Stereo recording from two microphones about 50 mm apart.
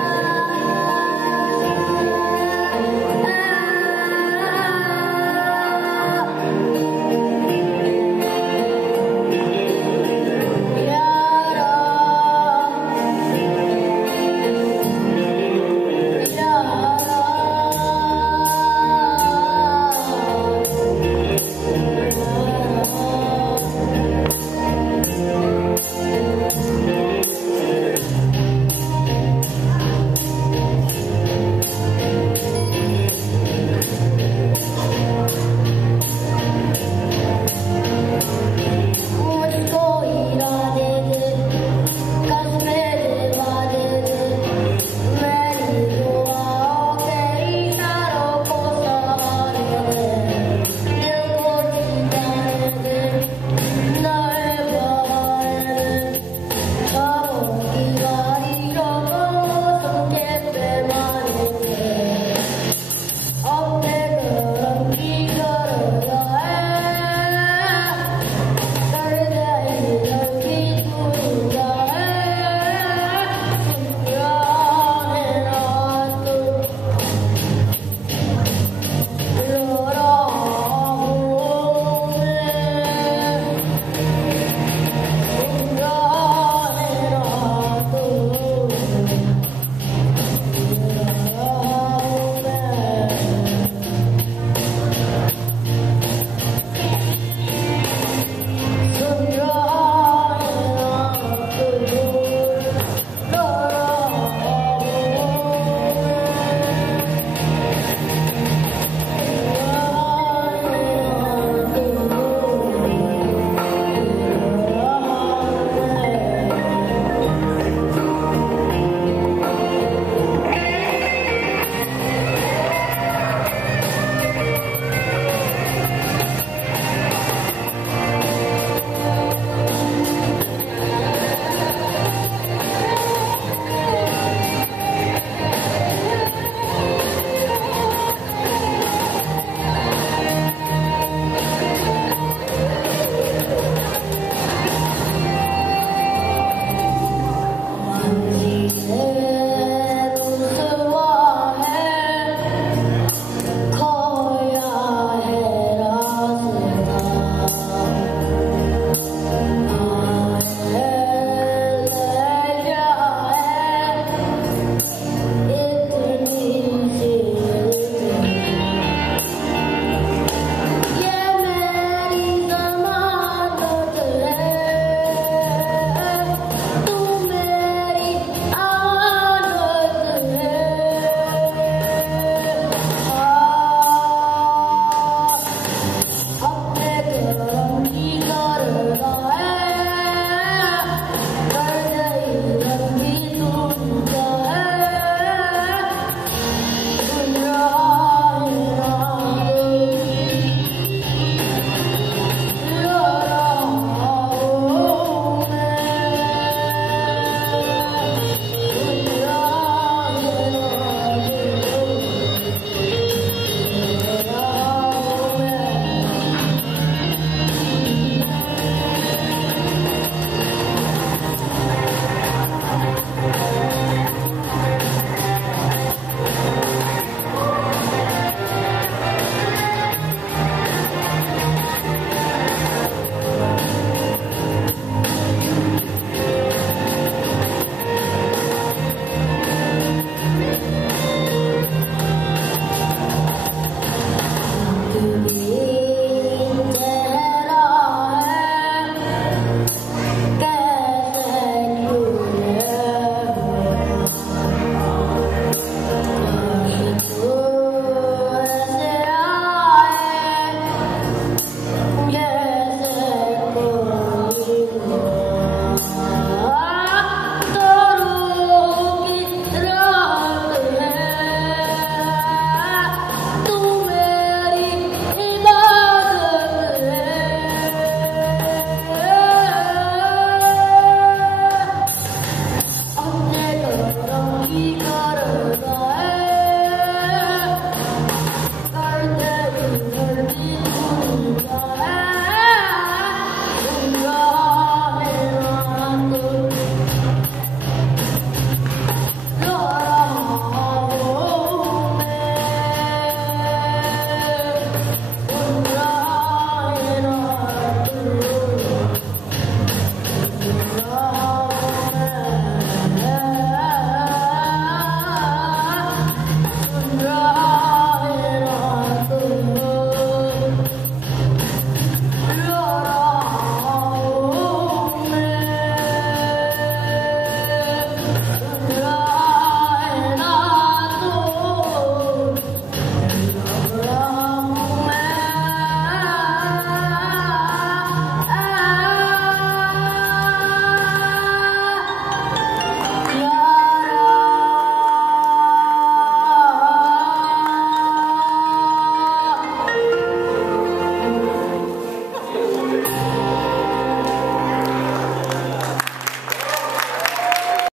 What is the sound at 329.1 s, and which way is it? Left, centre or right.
Music, left.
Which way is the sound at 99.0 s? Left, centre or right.
Left.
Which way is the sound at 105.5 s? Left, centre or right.
Left.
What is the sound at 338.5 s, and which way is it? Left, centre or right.
Music, left.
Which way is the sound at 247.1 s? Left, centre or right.
Left.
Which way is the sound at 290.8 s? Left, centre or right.
Left.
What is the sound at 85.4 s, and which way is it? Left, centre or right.
Music, left.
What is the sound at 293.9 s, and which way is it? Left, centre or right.
Music, left.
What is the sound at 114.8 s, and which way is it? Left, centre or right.
Music, left.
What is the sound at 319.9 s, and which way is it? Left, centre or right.
Music, left.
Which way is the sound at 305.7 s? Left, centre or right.
Left.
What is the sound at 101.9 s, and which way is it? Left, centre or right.
Music, left.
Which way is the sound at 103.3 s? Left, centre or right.
Left.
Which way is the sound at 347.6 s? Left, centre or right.
Left.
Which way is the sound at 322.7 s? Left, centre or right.
Left.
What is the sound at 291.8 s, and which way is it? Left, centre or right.
Female singing, left.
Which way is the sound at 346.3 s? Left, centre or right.
Left.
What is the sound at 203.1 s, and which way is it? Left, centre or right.
Music, left.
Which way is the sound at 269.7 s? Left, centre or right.
Left.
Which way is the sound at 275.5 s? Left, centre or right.
Left.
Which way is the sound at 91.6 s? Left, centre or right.
Left.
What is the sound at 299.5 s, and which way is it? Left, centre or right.
Music, left.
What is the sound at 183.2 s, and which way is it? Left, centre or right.
Music, left.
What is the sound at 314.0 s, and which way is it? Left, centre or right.
Music, left.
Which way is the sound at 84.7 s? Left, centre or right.
Right.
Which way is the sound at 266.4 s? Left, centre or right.
Left.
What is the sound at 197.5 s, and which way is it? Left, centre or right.
Music, left.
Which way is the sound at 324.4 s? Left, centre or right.
Left.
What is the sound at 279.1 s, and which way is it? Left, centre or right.
Music, left.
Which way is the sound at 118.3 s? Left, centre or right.
Right.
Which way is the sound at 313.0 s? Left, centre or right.
Right.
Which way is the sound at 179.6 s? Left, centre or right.
Left.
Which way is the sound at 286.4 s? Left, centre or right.
Left.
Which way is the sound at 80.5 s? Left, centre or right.
Left.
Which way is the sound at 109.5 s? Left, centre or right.
Left.